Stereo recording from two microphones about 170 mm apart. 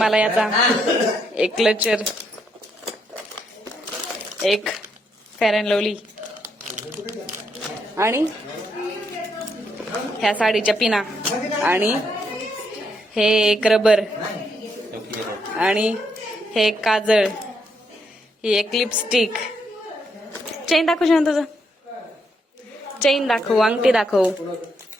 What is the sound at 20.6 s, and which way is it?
A woman's voice, centre (ahead or behind).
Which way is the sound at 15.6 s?
5° right (ahead or behind).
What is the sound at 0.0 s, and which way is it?
A woman's voice, 5° right (ahead or behind).